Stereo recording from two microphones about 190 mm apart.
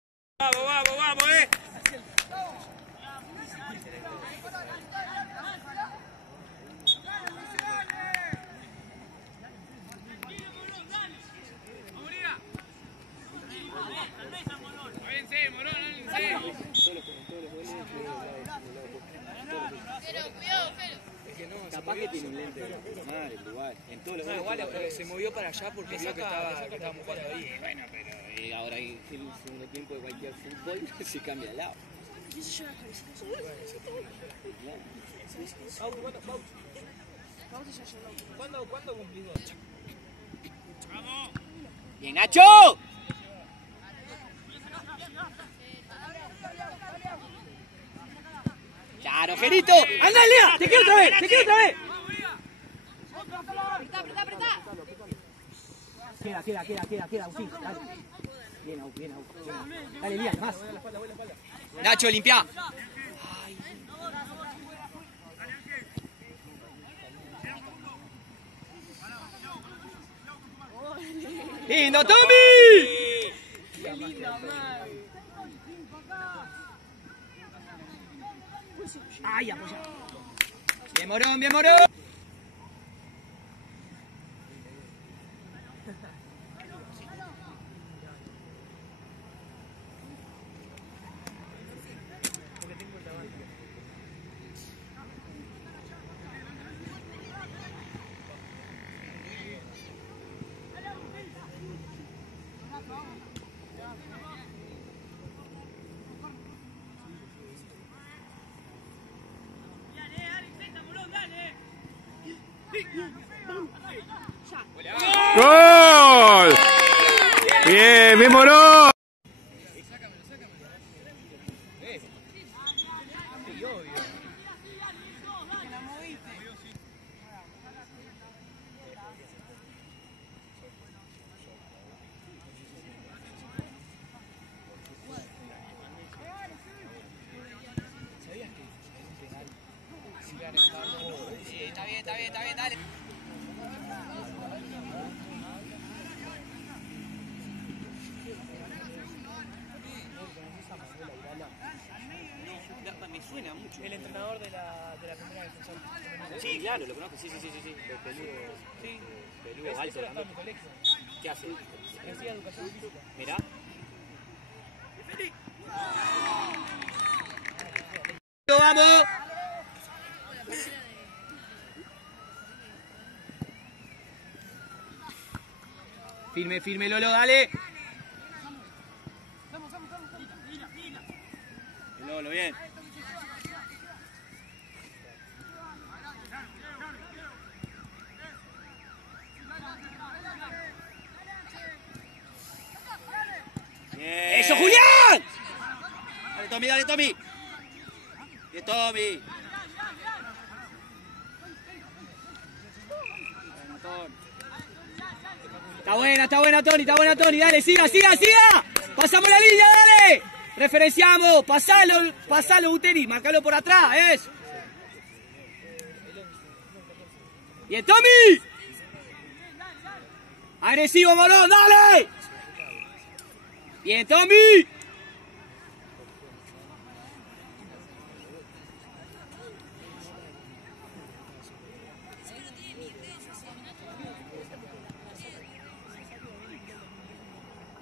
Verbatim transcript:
Vamos, vamos, vamos, eh. Capaz que tiene un lente normal, igual. En todos los no, igual pero se movió para allá porque es lo que estaba que estábamos jugando ahí. Bueno, pero y ahora en el segundo tiempo de cualquier fútbol se cambia de lado. ¿Cuándo, ¿Cuándo cumplís dos? ¡Vamos! ¡Bien, Nacho! ¡Claro, Gerito! ¡Anda, Lea! ¡Te quiero otra vez! ¡Te quiero otra vez! ¡Apretá, apretá, apretá! Queda, queda, queda, queda, queda, Agustín. Dale. Bien, Agustín, bien, Agustín. Dale, Lea, más. Nacho, limpia. ¡Lindo, Tommy! ¡Qué linda madre! ¡Ay, apoya! ¡Bien, Morón, bien, Morón! ¡Gol! Bien, bien, Morón. Sácamelo, sácamelo. Eh. Sí, obvio. La moviste. ¿Sabías que es un penal? Si le han estado... Sí, está bien, está bien, está bien, dale. Me suena mucho. El entrenador de la, de la primera defensor. Sí, claro, lo conozco, sí, sí, sí, sí, sí. Peludo, sí. Peludo es, alto. Eso en mi colegio. ¿Qué hace? Hacía educación física. Mirá. ¡Vamos! Firme, firme, Lolo, dale. Lolo, bien. Bien. ¡Eso, Julián! Dale, Tommy, dale, Tommy. Bien, Tommy. Está buena, está buena, Tony, está buena, Tony. Dale, siga, siga, siga. Pasamos la línea, dale. Referenciamos. Pasalo, pasalo, Uteri. Marcalo por atrás, ¿es? Bien, Tommy. Agresivo, Morón, dale. Bien, Tommy.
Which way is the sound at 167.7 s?
65° right (ahead or behind).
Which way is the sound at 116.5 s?
25° right (ahead or behind).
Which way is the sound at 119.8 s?
65° right (ahead or behind).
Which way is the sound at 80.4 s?
70° right (ahead or behind).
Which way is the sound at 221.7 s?
35° right (ahead or behind).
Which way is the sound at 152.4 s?
35° right (ahead or behind).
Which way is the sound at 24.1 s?
60° right (ahead or behind).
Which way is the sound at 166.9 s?
60° right (ahead or behind).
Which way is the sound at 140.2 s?
50° right (ahead or behind).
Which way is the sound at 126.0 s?
60° right (ahead or behind).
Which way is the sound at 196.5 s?
55° right (ahead or behind).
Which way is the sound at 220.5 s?
60° right (ahead or behind).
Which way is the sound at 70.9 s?
60° right (ahead or behind).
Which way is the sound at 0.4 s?
50° right (ahead or behind).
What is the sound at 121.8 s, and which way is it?
Music, 65° right (ahead or behind).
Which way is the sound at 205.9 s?
55° right (ahead or behind).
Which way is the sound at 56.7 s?
30° right (ahead or behind).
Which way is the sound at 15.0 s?
70° right (ahead or behind).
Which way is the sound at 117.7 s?
5° right (ahead or behind).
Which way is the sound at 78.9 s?
70° right (ahead or behind).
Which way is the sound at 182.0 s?
50° right (ahead or behind).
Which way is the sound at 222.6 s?
40° right (ahead or behind).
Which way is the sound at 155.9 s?
45° right (ahead or behind).